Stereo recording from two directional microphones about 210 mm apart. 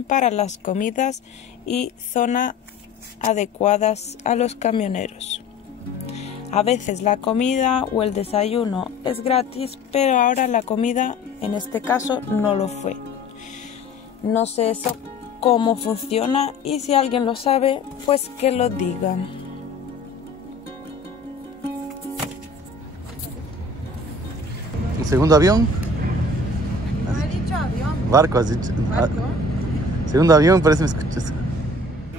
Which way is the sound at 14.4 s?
30° left (ahead or behind).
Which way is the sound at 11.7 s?
10° left (ahead or behind).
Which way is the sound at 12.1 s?
25° left (ahead or behind).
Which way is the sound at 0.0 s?
35° left (ahead or behind).